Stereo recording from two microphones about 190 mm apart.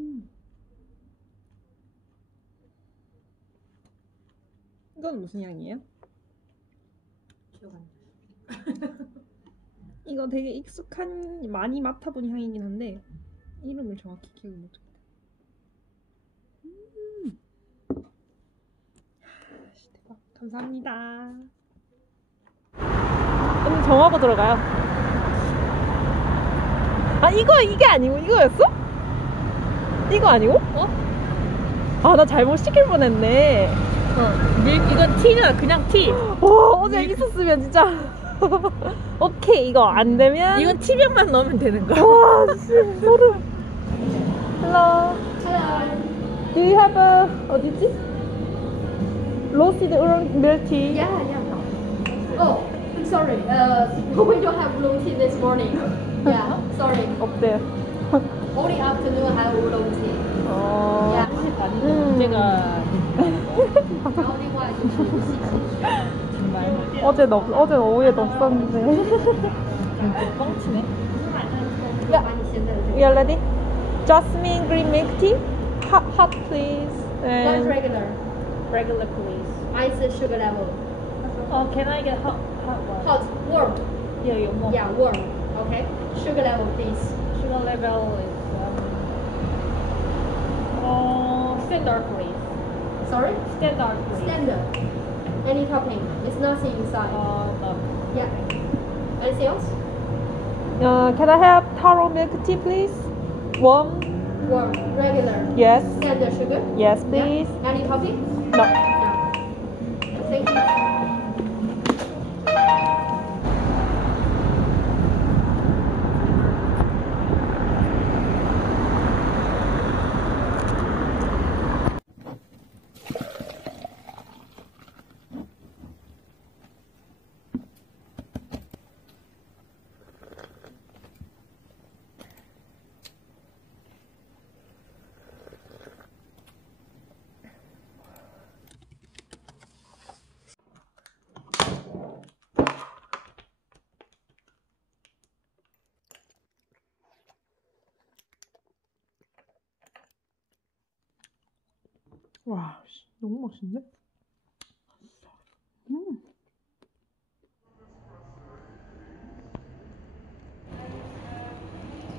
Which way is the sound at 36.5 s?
20° right (ahead or behind).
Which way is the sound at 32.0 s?
20° right (ahead or behind).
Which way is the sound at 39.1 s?
15° right (ahead or behind).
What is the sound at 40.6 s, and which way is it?
Speech, 70° right (ahead or behind).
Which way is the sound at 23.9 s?
15° right (ahead or behind).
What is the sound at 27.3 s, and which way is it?
Speech, 20° right (ahead or behind).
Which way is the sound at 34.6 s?
65° right (ahead or behind).